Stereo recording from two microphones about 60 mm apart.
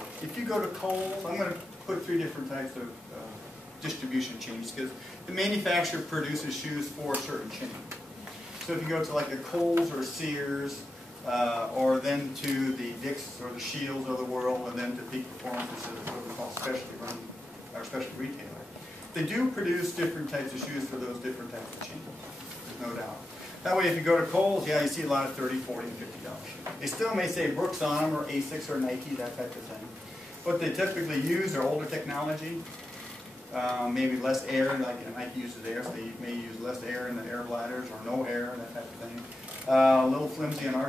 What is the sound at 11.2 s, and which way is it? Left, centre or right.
Speech, centre.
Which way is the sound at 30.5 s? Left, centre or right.
Centre.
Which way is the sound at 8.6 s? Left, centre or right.
Centre.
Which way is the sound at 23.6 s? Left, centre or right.
Centre.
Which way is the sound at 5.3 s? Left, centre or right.
Centre.